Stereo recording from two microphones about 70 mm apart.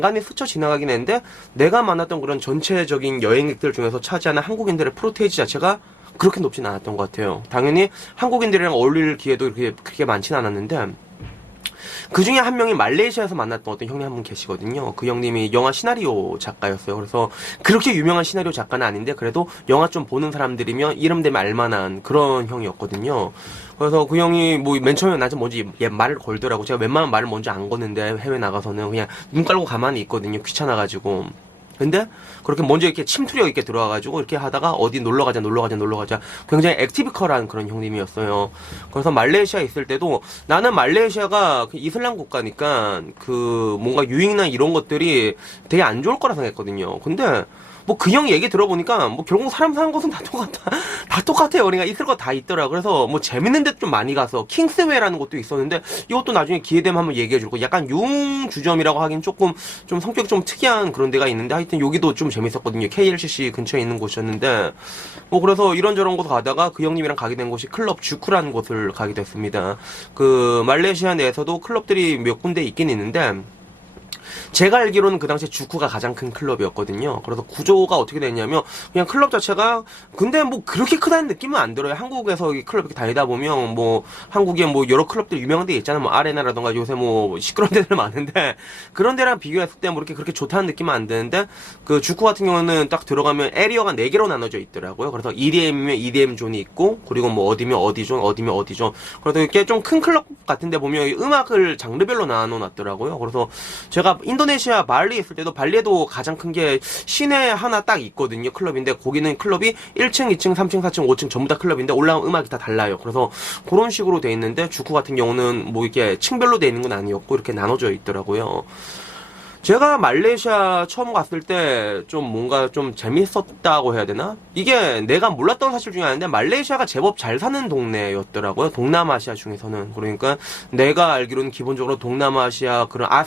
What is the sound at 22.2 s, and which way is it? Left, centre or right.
Speech, centre.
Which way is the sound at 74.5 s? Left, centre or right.
Centre.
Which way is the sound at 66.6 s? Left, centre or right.
Centre.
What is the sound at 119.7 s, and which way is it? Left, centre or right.
Speech, centre.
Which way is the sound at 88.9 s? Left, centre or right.
Centre.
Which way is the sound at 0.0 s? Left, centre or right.
Centre.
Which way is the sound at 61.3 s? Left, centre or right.
Centre.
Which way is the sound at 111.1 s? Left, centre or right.
Centre.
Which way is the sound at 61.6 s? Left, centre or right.
Centre.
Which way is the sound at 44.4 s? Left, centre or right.
Centre.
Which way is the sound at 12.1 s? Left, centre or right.
Centre.